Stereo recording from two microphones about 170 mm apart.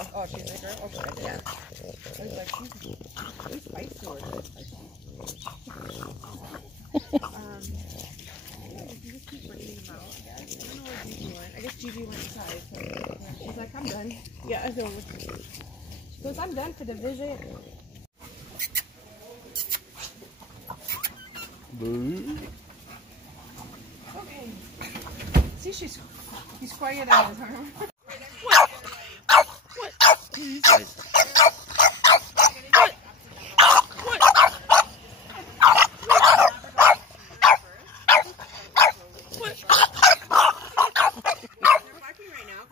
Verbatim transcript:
Oh, she's a girl? Okay. Yeah. I was like, she's really spicy with it. um, yeah, we can just keep bringing them out. I don't know where Gigi went. I guess Gigi went inside. So she's like, I'm done. Yeah, I don't. She goes, I'm done for the visit. Boo. Okay. See, she's he's quiet on his arm. What? What? What?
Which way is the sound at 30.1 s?
25° left (ahead or behind).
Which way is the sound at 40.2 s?
Centre (ahead or behind).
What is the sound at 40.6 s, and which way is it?
Dog, 10° left (ahead or behind).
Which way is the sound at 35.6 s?
15° right (ahead or behind).